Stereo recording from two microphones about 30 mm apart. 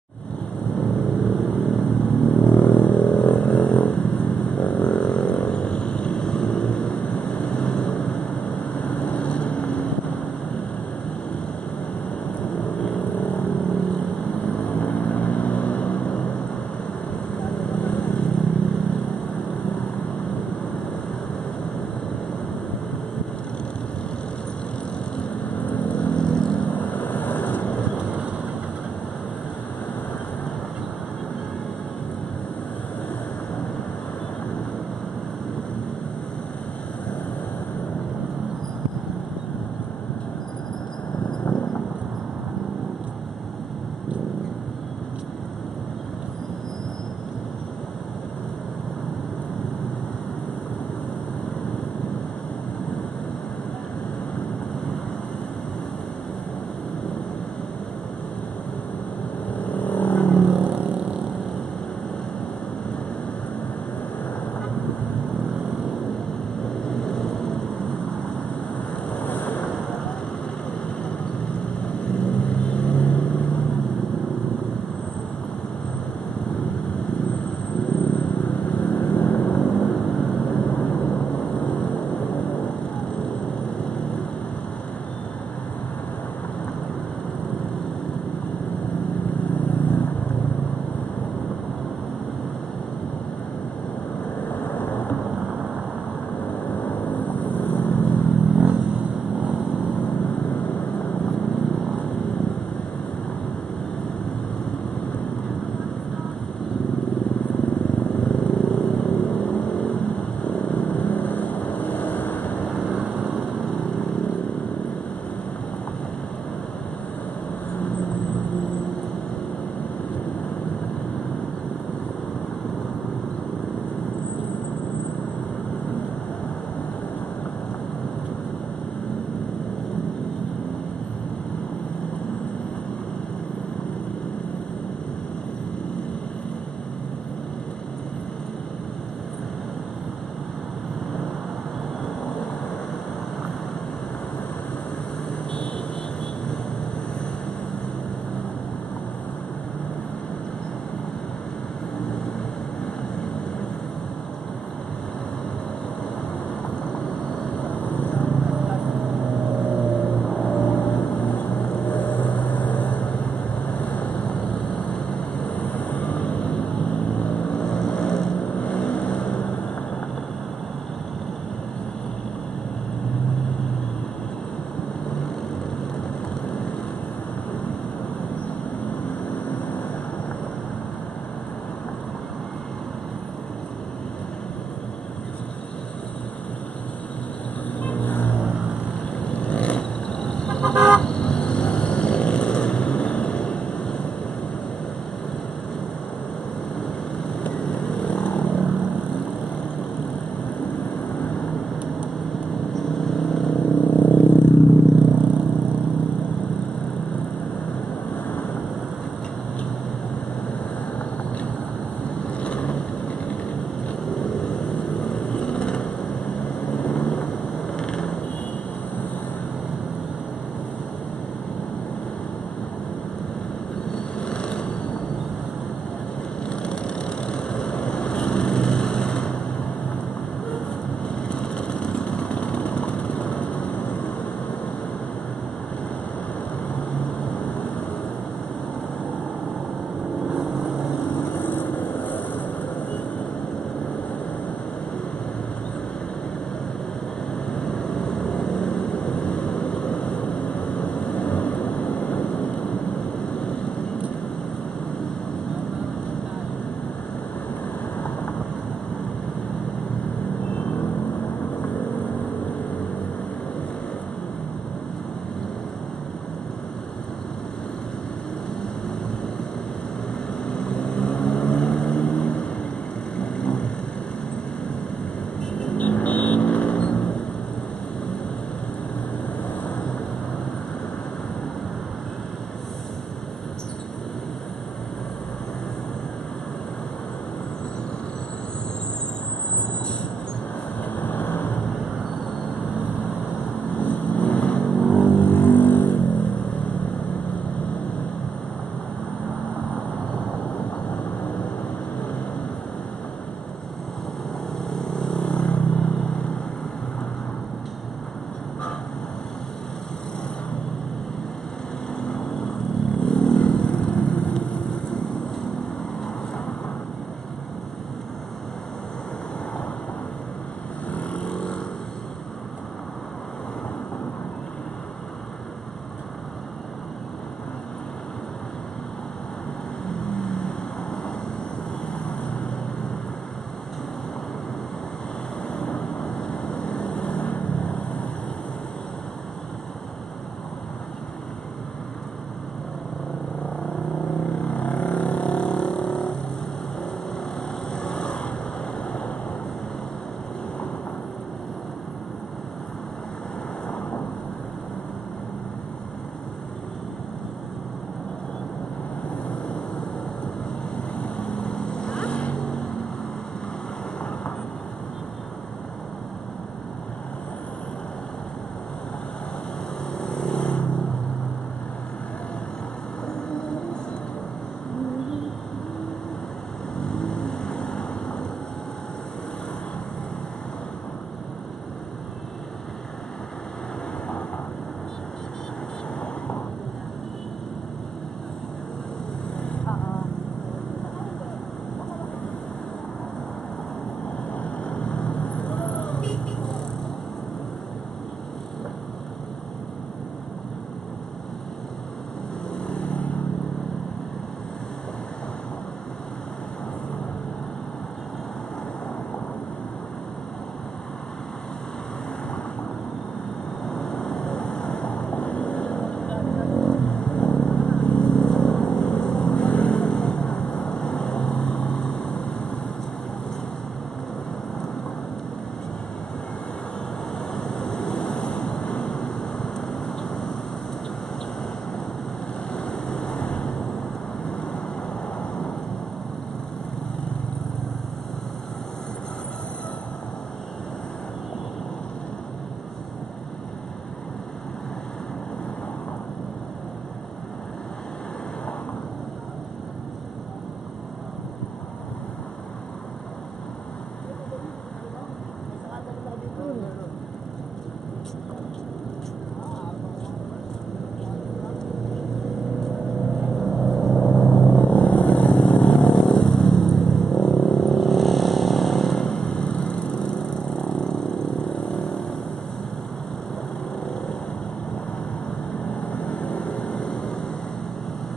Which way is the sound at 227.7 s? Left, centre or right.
Left.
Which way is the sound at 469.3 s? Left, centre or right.
Left.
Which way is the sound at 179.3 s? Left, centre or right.
Left.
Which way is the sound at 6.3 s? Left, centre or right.
Left.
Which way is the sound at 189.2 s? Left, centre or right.
Left.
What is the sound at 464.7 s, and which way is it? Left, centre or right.
Vehicle, left.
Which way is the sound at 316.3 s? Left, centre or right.
Left.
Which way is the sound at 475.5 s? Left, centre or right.
Left.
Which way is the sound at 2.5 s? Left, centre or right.
Left.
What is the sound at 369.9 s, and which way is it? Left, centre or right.
Vehicle, left.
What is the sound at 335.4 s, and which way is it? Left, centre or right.
Vehicle, left.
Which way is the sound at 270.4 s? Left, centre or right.
Left.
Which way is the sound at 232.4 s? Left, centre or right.
Left.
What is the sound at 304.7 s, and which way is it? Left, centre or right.
Vehicle, left.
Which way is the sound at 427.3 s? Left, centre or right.
Left.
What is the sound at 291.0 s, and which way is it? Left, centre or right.
Vehicle, left.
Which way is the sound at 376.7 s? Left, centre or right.
Left.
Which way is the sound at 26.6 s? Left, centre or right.
Left.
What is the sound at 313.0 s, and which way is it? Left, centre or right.
Vehicle, left.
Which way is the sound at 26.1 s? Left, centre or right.
Left.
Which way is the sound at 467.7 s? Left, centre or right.
Centre.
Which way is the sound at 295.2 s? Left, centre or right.
Left.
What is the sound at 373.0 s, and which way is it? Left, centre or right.
Vehicle, left.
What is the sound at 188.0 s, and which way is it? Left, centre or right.
Vehicle, left.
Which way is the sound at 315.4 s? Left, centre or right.
Centre.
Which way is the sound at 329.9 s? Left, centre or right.
Left.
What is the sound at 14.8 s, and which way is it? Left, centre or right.
Vehicle, left.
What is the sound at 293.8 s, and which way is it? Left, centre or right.
Vehicle, left.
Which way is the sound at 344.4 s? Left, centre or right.
Left.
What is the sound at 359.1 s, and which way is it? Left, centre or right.
Vehicle, left.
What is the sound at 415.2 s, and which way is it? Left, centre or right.
Vehicle, left.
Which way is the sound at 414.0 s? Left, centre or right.
Left.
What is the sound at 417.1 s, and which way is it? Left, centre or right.
Vehicle, left.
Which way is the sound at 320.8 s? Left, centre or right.
Left.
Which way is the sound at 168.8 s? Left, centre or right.
Left.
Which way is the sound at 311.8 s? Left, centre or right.
Left.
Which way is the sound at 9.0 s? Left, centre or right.
Left.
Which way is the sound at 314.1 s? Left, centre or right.
Left.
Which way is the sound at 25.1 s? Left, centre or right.
Left.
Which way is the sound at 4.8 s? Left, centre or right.
Left.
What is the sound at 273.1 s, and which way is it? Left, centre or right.
Thunder, left.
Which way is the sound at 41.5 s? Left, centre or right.
Left.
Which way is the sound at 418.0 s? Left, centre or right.
Left.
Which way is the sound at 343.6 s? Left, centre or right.
Centre.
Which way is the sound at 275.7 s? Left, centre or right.
Left.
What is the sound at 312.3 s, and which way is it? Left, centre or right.
Vehicle, centre.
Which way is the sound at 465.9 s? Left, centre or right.
Left.